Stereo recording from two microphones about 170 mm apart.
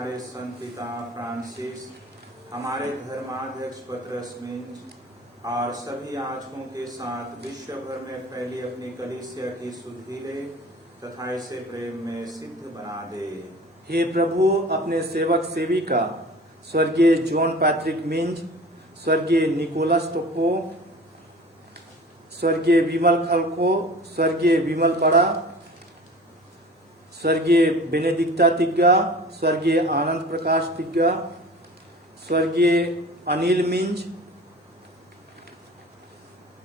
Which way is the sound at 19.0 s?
70° right (ahead or behind).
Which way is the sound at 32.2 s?
70° right (ahead or behind).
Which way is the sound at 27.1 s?
70° right (ahead or behind).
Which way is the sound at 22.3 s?
70° right (ahead or behind).